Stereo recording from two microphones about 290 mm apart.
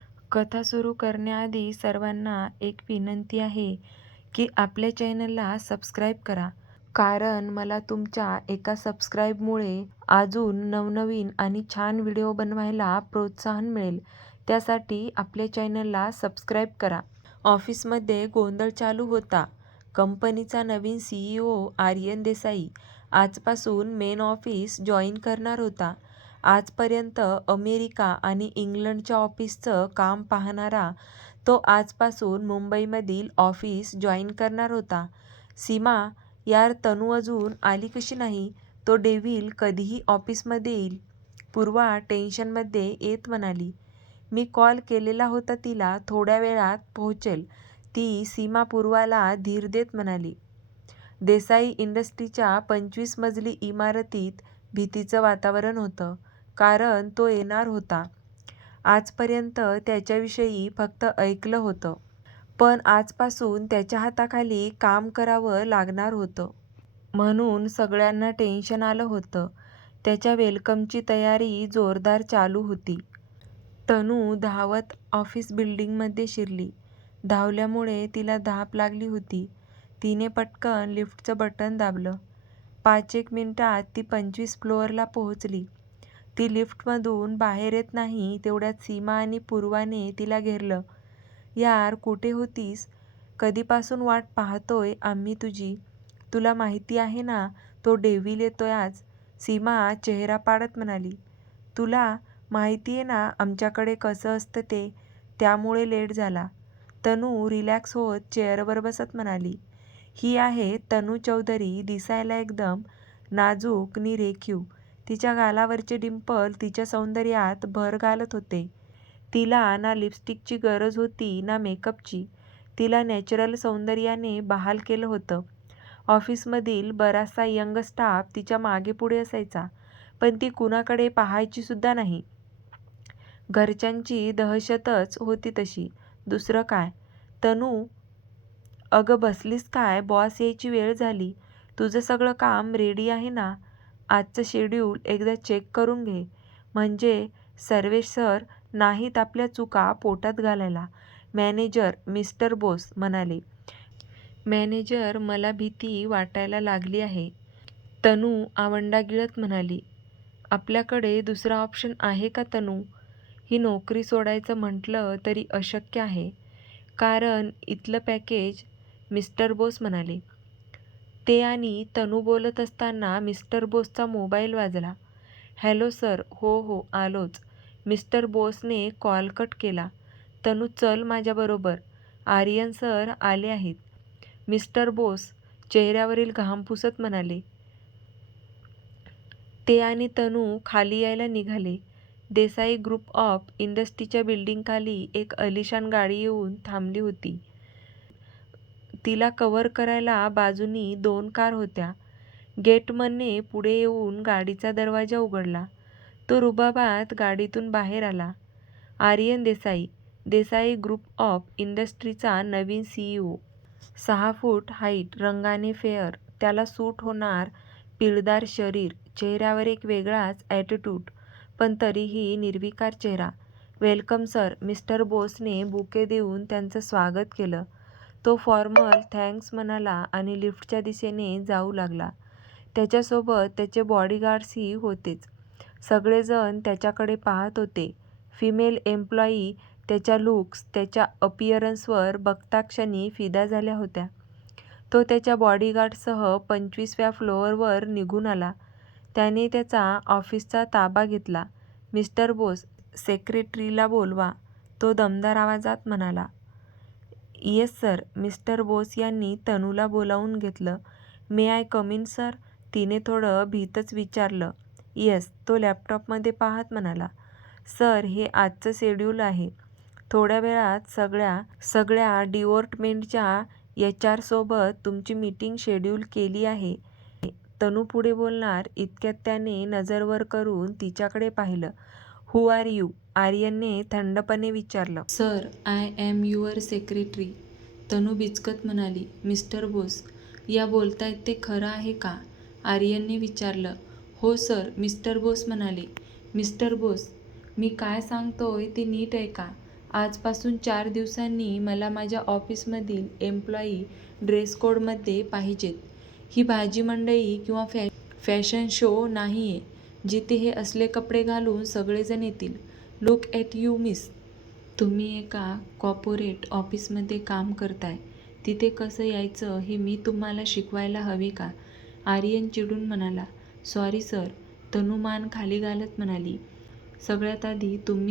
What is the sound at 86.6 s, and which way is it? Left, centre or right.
A woman's voice, right.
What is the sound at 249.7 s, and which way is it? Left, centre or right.
A woman's voice, right.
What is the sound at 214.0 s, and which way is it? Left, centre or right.
Speech, right.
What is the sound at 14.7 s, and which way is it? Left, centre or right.
A woman's voice, centre.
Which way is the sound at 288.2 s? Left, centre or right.
Centre.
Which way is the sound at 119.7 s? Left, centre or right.
Right.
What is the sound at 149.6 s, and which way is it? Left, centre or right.
Speech, right.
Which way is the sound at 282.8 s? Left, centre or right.
Right.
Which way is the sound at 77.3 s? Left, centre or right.
Right.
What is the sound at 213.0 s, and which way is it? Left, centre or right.
Speech, right.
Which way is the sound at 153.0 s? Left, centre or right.
Right.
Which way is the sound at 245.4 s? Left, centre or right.
Right.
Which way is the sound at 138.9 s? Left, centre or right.
Right.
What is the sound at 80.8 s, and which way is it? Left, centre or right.
A woman's voice, right.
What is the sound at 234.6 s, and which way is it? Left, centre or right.
A woman's voice, right.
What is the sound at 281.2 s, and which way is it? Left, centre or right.
A woman's voice, right.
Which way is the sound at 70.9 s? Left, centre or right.
Right.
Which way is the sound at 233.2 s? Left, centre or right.
Right.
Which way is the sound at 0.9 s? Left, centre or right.
Right.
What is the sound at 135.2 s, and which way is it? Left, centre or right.
A woman's voice, right.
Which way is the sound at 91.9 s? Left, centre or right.
Right.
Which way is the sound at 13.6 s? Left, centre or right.
Centre.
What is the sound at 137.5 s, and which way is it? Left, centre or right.
A woman's voice, right.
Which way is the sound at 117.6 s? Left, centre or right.
Centre.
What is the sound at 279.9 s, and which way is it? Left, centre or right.
Speech, right.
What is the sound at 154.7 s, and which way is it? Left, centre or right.
Speech, right.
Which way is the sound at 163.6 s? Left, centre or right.
Right.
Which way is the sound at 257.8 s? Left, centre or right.
Right.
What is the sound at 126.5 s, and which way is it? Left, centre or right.
A woman's voice, right.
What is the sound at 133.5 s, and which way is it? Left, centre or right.
A woman's voice, right.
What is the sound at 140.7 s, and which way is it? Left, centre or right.
Speech, right.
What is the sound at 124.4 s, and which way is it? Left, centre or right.
A woman's voice, right.